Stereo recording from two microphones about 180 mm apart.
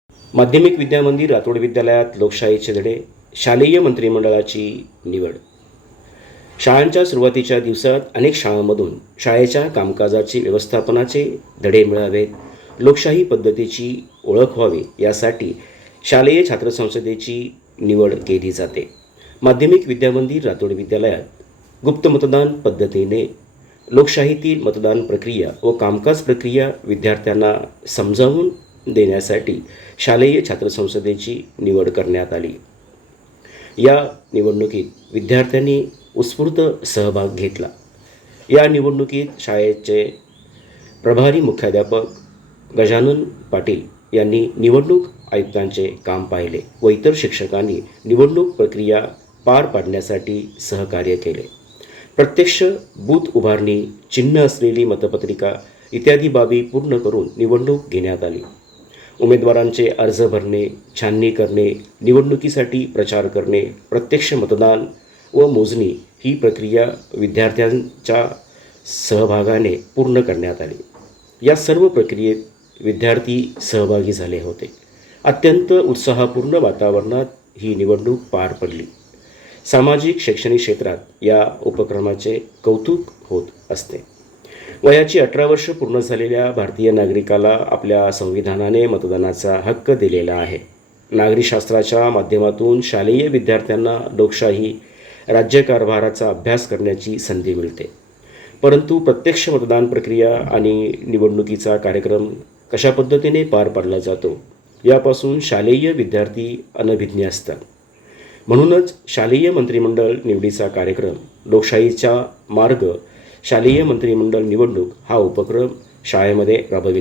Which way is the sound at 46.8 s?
35° left (ahead or behind).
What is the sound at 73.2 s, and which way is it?
Speech, 35° left (ahead or behind).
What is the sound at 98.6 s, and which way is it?
Speech, 35° left (ahead or behind).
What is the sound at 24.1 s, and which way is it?
Speech, 35° left (ahead or behind).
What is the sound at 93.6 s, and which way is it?
Speech, 35° left (ahead or behind).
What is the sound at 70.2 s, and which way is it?
Speech, 40° left (ahead or behind).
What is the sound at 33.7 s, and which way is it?
Speech, 35° left (ahead or behind).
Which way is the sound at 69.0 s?
35° left (ahead or behind).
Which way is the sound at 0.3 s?
35° left (ahead or behind).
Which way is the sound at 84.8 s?
40° left (ahead or behind).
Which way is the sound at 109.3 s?
35° left (ahead or behind).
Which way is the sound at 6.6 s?
35° left (ahead or behind).